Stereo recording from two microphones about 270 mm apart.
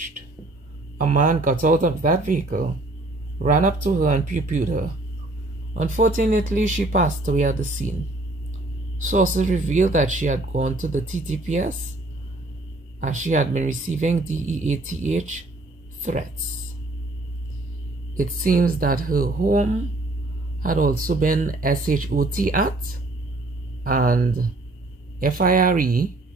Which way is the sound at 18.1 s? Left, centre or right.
Right.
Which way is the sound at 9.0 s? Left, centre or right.
Right.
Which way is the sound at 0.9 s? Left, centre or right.
Right.